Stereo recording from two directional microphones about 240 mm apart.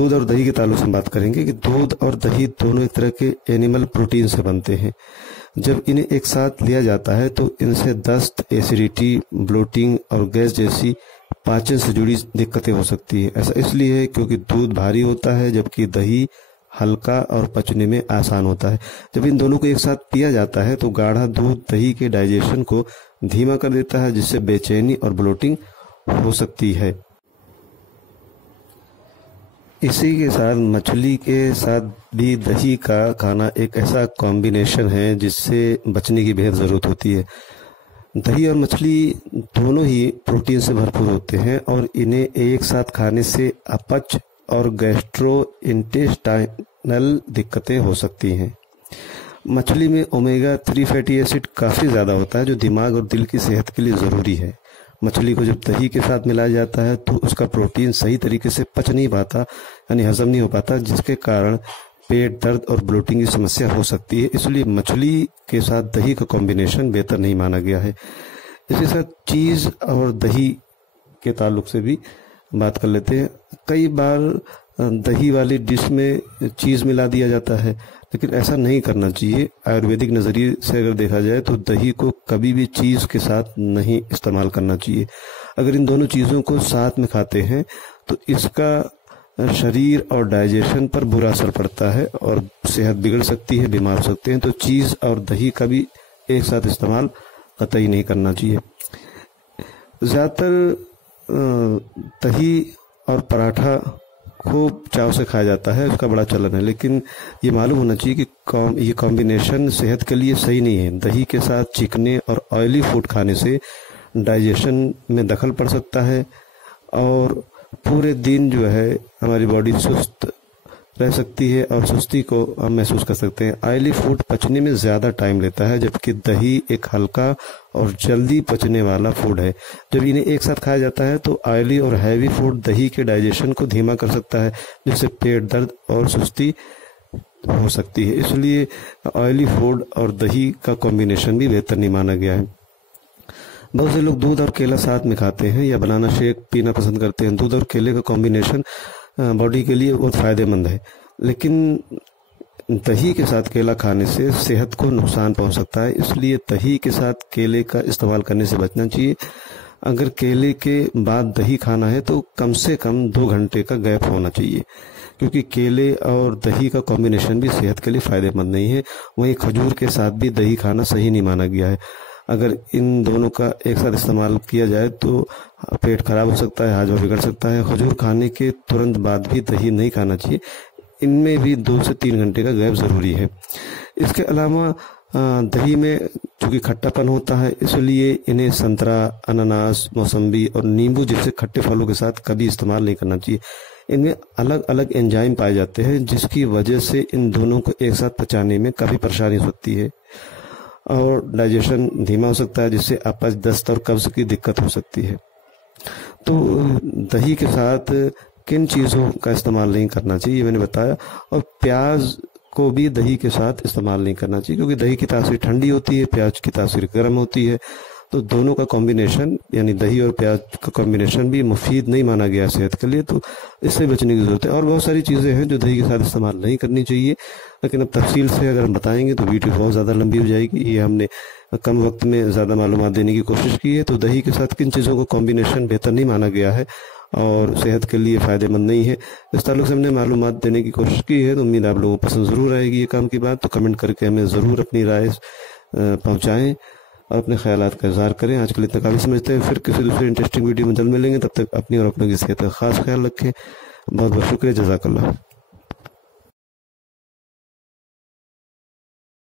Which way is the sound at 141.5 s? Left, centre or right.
Left.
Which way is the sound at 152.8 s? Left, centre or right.
Left.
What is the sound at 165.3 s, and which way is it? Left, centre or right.
Speech, left.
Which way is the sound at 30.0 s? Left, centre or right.
Left.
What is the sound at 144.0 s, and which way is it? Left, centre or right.
Speech, left.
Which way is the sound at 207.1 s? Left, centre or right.
Left.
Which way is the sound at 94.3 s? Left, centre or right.
Left.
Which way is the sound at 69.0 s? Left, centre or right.
Left.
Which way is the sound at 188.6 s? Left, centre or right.
Left.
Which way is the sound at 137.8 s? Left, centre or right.
Left.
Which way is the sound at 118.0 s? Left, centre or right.
Left.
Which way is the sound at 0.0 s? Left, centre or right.
Left.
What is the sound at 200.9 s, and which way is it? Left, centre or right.
Speech, left.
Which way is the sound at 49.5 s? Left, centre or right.
Left.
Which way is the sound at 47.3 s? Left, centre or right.
Left.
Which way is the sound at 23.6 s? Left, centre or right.
Left.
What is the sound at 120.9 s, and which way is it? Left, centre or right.
Speech, left.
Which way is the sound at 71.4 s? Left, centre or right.
Left.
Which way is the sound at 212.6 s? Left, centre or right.
Left.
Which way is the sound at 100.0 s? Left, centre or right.
Left.